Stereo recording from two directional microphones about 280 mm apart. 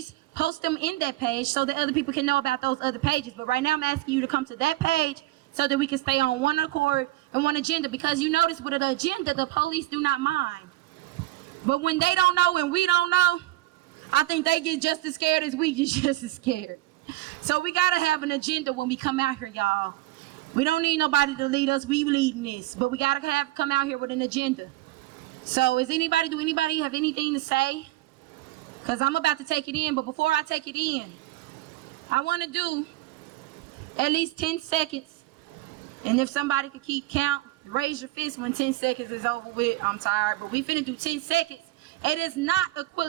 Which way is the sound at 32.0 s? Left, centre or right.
Left.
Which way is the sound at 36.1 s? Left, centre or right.
Left.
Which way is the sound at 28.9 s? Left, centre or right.
Left.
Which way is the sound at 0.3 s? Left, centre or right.
Left.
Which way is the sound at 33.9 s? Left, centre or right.
Left.